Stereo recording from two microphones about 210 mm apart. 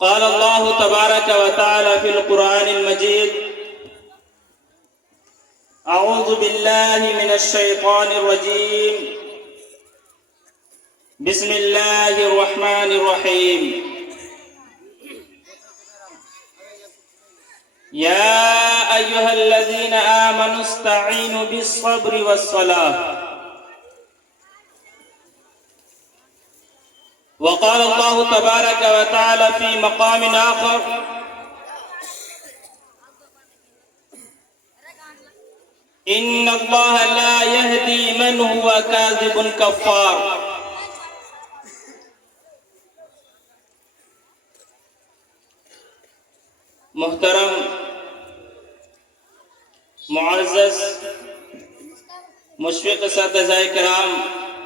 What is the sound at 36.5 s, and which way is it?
Music, 5° right (ahead or behind).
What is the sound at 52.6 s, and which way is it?
Music, 5° right (ahead or behind).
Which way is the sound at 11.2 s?
10° right (ahead or behind).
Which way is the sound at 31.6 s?
35° left (ahead or behind).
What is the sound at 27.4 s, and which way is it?
A man's voice, 5° right (ahead or behind).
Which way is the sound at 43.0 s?
45° left (ahead or behind).